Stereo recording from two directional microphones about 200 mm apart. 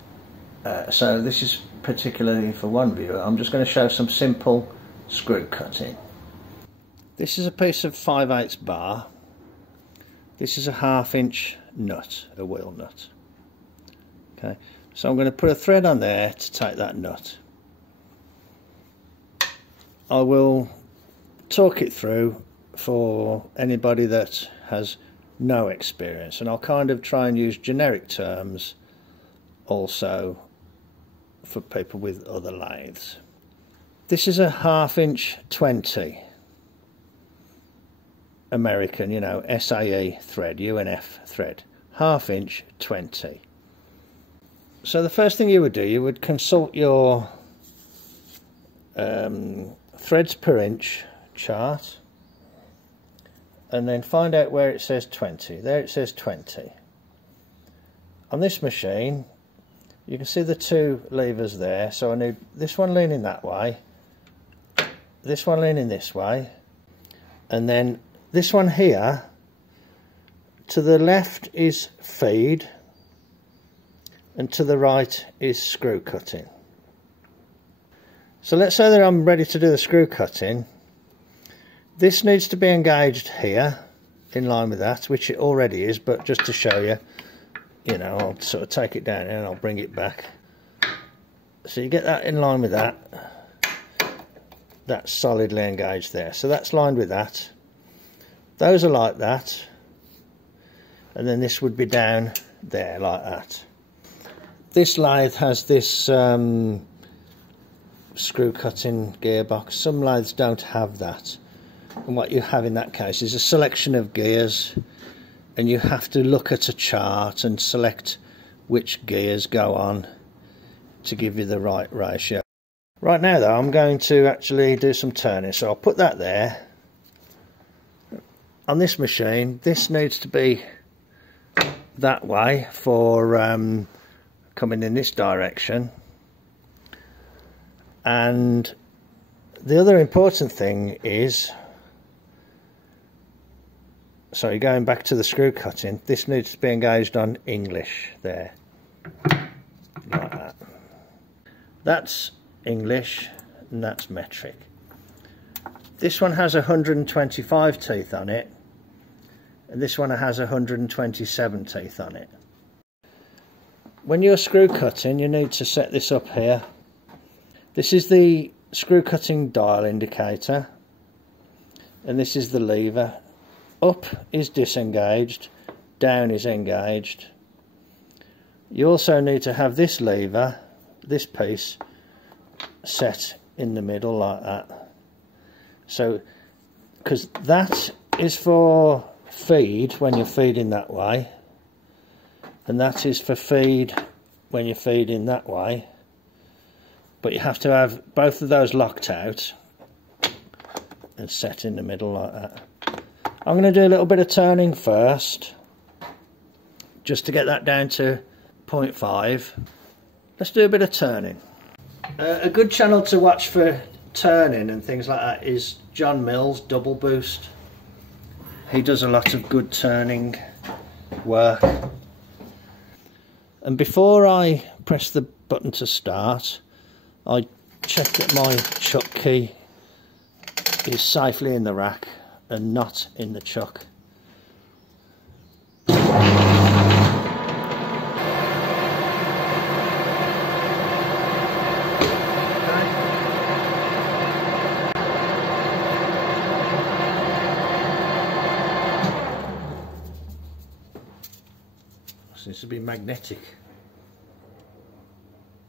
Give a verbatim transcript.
Uh, so this is particularly for one viewer. I'm just going to show some simple screw cutting. This is a piece of five eighths bar. This is a half inch nut, a wheel nut. Okay, so I'm going to put a thread on there to take that nut. I will talk it through for anybody that has no experience, and I'll kind of try and use generic terms also for people with other lathes. This is a half inch twenty American, you know, S A E thread, U N F thread, half inch twenty. So the first thing you would do, you would consult your um, threads per inch chart, and then find out where it says twenty. There it says twenty. On this machine you can see the two levers there, so I need this one leaning that way, this one leaning this way, and then this one here to the left is feed and to the right is screw cutting. So let's say that I'm ready to do the screw cutting. This needs to be engaged here in line with that, which it already is, but just to show you, you know, I'll sort of take it down and I'll bring it back. So you get that in line with that. That's solidly engaged there. So that's lined with that. Those are like that. And then this would be down there like that. This lathe has this um, screw cutting gearbox. Some lathes don't have that. And what you have in that case is a selection of gears, and you have to look at a chart and select which gears go on to give you the right ratio. Right now though, I'm going to actually do some turning, so I'll put that there. On this machine, this needs to be that way for um, coming in this direction. And the other important thing is, sorry, going back to the screw cutting, this needs to be engaged on English there, like that. That's English and that's metric. This one has one hundred twenty-five teeth on it, and this one has one hundred twenty-seven teeth on it. When you're screw cutting, you need to set this up here. This is the screw cutting dial indicator, and this is the lever. Up is disengaged, down is engaged. You also need to have this lever, this piece, set in the middle like that. So, because that is for feed when you're feeding that way, and that is for feed when you're feeding that way. But you have to have both of those locked out and set in the middle like that. I'm going to do a little bit of turning first, just to get that down to zero point five. Let's do a bit of turning. Uh, a good channel to watch for turning and things like that is John Mills, Double Boost. He does a lot of good turning work. And before I press the button to start, I check that my chuck key is safely in the rack and not in the chuck. Seems to be magnetic.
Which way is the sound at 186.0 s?
20° left (ahead or behind).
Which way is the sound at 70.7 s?
15° left (ahead or behind).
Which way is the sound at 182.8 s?
20° left (ahead or behind).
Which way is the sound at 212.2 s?
50° left (ahead or behind).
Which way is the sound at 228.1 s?
10° left (ahead or behind).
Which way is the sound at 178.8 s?
25° left (ahead or behind).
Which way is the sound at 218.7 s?
65° left (ahead or behind).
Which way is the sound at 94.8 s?
20° left (ahead or behind).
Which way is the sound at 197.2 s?
25° left (ahead or behind).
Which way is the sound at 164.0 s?
30° left (ahead or behind).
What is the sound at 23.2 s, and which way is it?
Speech, 35° left (ahead or behind).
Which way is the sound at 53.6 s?
20° left (ahead or behind).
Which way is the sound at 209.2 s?
30° left (ahead or behind).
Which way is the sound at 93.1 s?
20° left (ahead or behind).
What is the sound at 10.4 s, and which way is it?
Speech, 30° left (ahead or behind).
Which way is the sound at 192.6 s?
25° left (ahead or behind).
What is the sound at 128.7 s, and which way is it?
Speech, 20° left (ahead or behind).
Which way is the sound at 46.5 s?
30° left (ahead or behind).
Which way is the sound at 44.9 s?
35° left (ahead or behind).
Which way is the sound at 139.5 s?
20° left (ahead or behind).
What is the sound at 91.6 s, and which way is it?
Speech, 20° left (ahead or behind).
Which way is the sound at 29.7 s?
30° left (ahead or behind).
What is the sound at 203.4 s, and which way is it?
Speech, 25° left (ahead or behind).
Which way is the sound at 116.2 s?
25° left (ahead or behind).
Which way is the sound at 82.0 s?
20° left (ahead or behind).